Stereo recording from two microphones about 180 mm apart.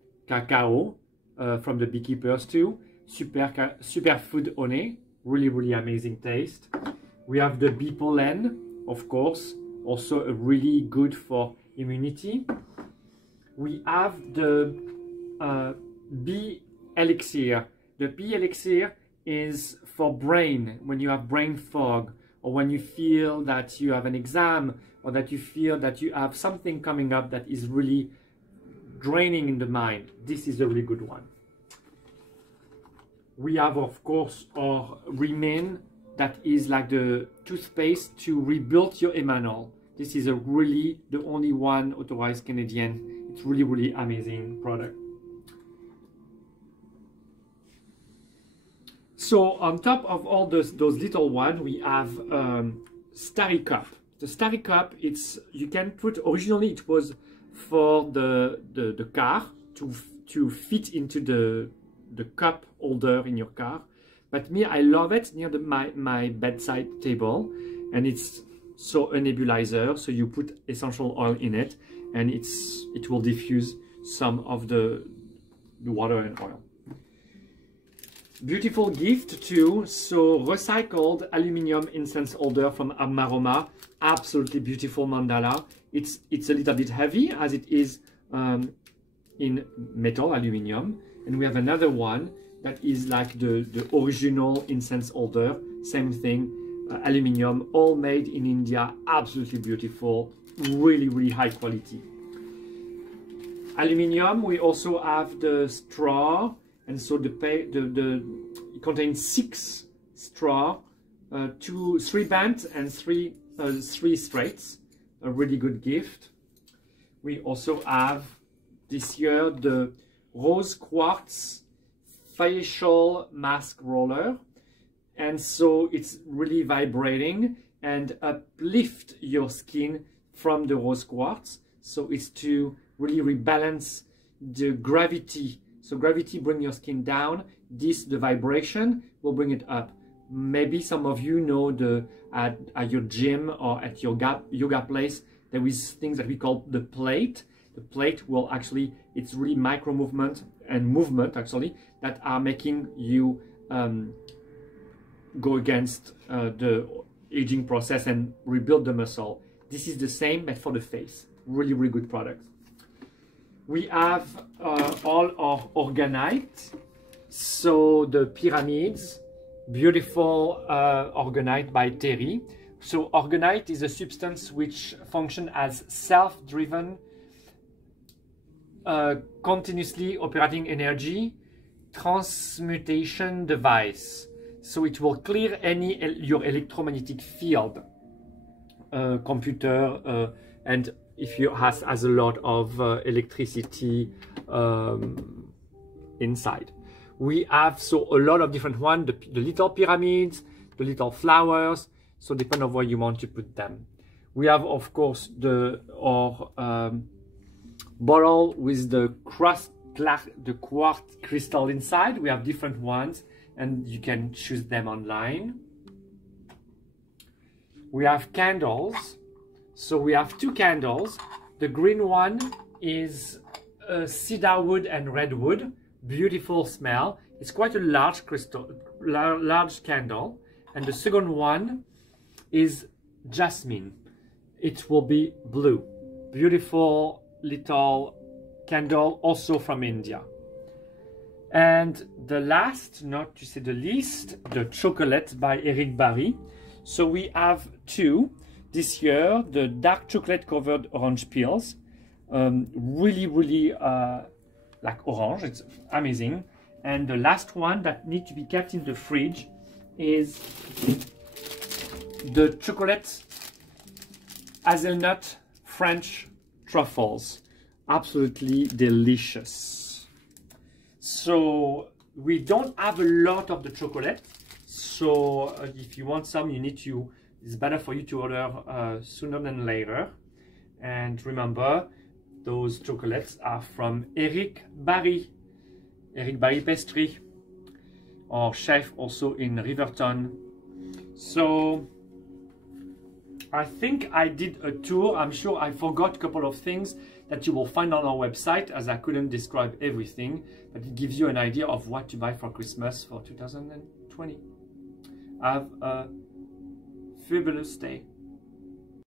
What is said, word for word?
cacao uh, from the beekeepers too. Super, superfood honey, really, really amazing taste. We have the bee pollen, of course, also really good for immunity. We have the uh, bee elixir. The bee elixir is for brain, when you have brain fog, or when you feel that you have an exam, or that you feel that you have something coming up that is really draining in the mind. This is a really good one. We have, of course, our Remain, that is like the toothpaste to rebuild your emanol. This is a really, the only one authorized Canadian. It's really, really amazing product. So on top of all those, those little ones, we have um, Starry Cup. The Starry Cup, it's, you can put, originally it was for the, the, the car to, to fit into the, the cup holder in your car. But me, I love it near the, my, my bedside table. And it's so a nebulizer, so you put essential oil in it and it's, it will diffuse some of the, the water and oil. Beautiful gift too, so recycled aluminium incense holder from Amaroma, absolutely beautiful mandala. It's, it's a little bit heavy as it is um, in metal, aluminium. And we have another one that is like the, the original incense holder, same thing, uh, aluminium, all made in India, absolutely beautiful, really, really high quality. Aluminium, we also have the straw. And so the, pay, the, the it contains six straw, uh, two, three bent and three, uh, three straights. A really good gift. We also have this year the Rose Quartz facial mask roller, and so it's really vibrating and uplift your skin from the rose quartz. So it's to really rebalance the gravity. So gravity brings your skin down. This, the vibration, will bring it up. Maybe some of you know the at, at your gym or at your yoga, yoga place, there is things that we call the plate. The plate will actually, it's really micro movement and movement actually that are making you um, go against uh, the aging process and rebuild the muscle. This is the same but for the face. Really, really good product. We have uh, all our orgonite, so the pyramids, beautiful uh, orgonite by Terry. So orgonite is a substance which functions as self-driven, uh, continuously operating energy transmutation device. So it will clear any your electromagnetic field, uh, computer, uh, and if you has has a lot of uh, electricity um, inside. We have so a lot of different ones, the, the little pyramids, the little flowers, so depend on where you want to put them. We have of course the our um, bottle with the crust, the quartz crystal inside. We have different ones and you can choose them online. We have candles. So we have two candles. The green one is uh, cedar wood and redwood. Beautiful smell. It's quite a large crystal, large candle. And the second one is jasmine. It will be blue. Beautiful little candle, also from India. And the last, not to say the least, the chocolate by Eric Barry. So we have two. This year, the dark chocolate covered orange peels, um, really, really uh, like orange, it's amazing. And the last one that needs to be kept in the fridge is the chocolate hazelnut French truffles. Absolutely delicious. So we don't have a lot of the chocolate. So uh, if you want some, you need to it's better for you to order uh, sooner than later. And remember, those chocolates are from Eric Barry, Eric Barry Pastry, our chef also in Riverton. So I think I did a tour. I'm sure I forgot a couple of things that you will find on our website, as I couldn't describe everything, but it gives you an idea of what to buy for Christmas for two thousand twenty. Have a fabulous day.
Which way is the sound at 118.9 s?
15° left (ahead or behind).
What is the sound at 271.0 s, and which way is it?
Speech, 5° left (ahead or behind).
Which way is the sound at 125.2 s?
10° left (ahead or behind).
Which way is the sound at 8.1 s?
15° left (ahead or behind).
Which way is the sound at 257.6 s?
15° right (ahead or behind).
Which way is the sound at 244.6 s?
15° left (ahead or behind).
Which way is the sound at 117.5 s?
5° left (ahead or behind).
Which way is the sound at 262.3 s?
10° left (ahead or behind).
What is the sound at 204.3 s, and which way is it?
Speech, 10° left (ahead or behind).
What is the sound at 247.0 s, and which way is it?
Speech, 40° left (ahead or behind).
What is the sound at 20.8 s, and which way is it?
Speech, 15° left (ahead or behind).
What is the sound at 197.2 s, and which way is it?
Speech, 15° left (ahead or behind).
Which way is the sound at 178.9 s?
Centre (ahead or behind).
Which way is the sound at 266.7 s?
15° left (ahead or behind).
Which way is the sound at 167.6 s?
15° left (ahead or behind).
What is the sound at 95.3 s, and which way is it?
Speech, 20° left (ahead or behind).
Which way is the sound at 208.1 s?
20° left (ahead or behind).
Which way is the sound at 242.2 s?
Centre (ahead or behind).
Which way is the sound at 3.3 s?
15° left (ahead or behind).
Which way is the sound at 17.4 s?
15° left (ahead or behind).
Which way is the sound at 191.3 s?
15° left (ahead or behind).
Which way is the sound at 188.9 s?
10° left (ahead or behind).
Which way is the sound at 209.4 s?
Centre (ahead or behind).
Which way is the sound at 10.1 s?
15° left (ahead or behind).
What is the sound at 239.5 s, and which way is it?
Speech, centre (ahead or behind).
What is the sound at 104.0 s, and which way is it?
Speech, 15° left (ahead or behind).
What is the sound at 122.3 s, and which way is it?
Speech, 10° left (ahead or behind).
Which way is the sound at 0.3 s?
15° left (ahead or behind).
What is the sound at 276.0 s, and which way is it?
Speech, 5° left (ahead or behind).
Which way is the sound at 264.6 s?
10° left (ahead or behind).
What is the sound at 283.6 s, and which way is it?
Speech, 10° left (ahead or behind).